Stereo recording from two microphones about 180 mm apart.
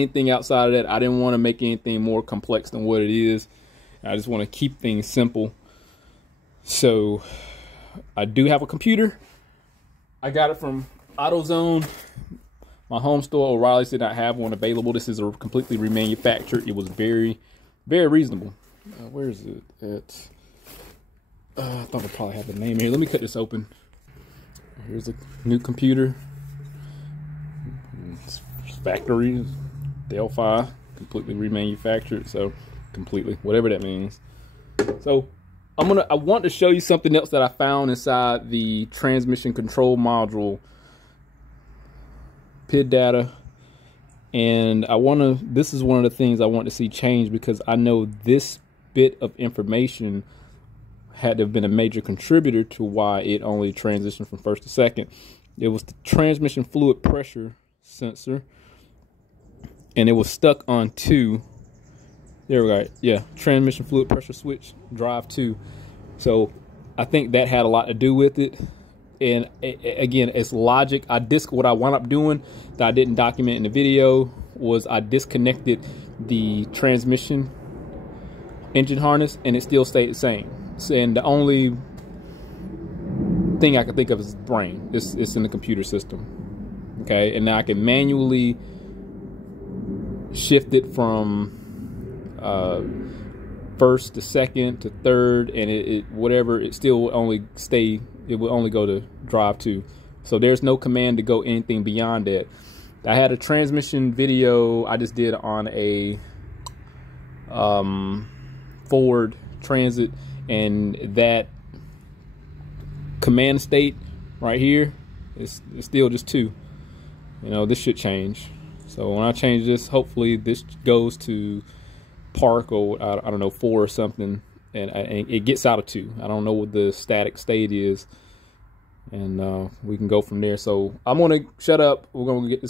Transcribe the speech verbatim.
anything outside of that. I didn't want to make anything more complex than what it is. I just want to keep things simple. So I do have a computer. I got it from AutoZone. My home store, O'Reilly's, did not have one available. This is a completely remanufactured. It was very, very reasonable. Uh, where is it? It's, uh, I thought I probably had the name here. Let me cut this open. Here's a new computer. It's factory, Delphi, completely remanufactured. So completely, whatever that means. So I'm gonna. I want to show you something else that I found inside the transmission control module. P I D data, and I want to, this is one of the things I want to see change, because I know this bit of information had to have been a major contributor to why it only transitioned from first to second. It was the transmission fluid pressure sensor, and it was stuck on two. There we go. Yeah, transmission fluid pressure switch, drive two. So I think that had a lot to do with it. And again, it's logic. I disc what I wound up doing that I didn't document in the video was I disconnected the transmission engine harness, and it still stayed the same. And the only thing I can think of is the brain. It's, it's in the computer system. Okay, and now I can manually shift it from uh, first to second to third, and it, it whatever. It still will only stay. It will only go to drive two. So there's no command to go anything beyond that. I had a transmission video I just did on a um, Ford Transit, and that command state right here is, is still just two. You know, this should change. So when I change this, hopefully this goes to park or I, I don't know, four or something. And, and it gets out of two. I don't know what the static state is, and uh, we can go from there. So I'm gonna shut up. We're gonna get this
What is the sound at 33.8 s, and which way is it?
Speech, 40° left (ahead or behind).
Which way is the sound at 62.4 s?
40° left (ahead or behind).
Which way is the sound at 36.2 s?
30° left (ahead or behind).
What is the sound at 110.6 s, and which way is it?
Speech, 25° left (ahead or behind).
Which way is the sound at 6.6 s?
35° left (ahead or behind).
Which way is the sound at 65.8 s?
40° left (ahead or behind).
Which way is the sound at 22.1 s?
40° left (ahead or behind).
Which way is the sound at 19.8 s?
50° left (ahead or behind).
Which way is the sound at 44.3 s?
35° left (ahead or behind).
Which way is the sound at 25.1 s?
30° left (ahead or behind).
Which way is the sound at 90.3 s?
25° left (ahead or behind).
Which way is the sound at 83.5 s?
25° left (ahead or behind).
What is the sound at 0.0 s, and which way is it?
Speech, 30° left (ahead or behind).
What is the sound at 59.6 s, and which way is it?
Speech, 40° left (ahead or behind).